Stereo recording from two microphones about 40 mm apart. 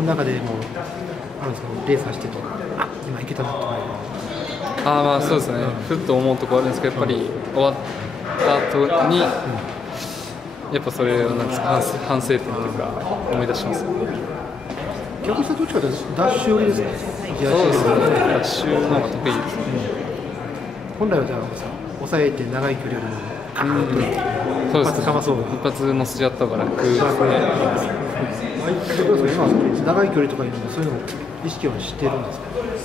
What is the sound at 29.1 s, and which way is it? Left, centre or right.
A man's voice, right.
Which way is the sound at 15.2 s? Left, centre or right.
Right.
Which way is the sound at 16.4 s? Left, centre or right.
Right.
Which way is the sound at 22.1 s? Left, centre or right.
Right.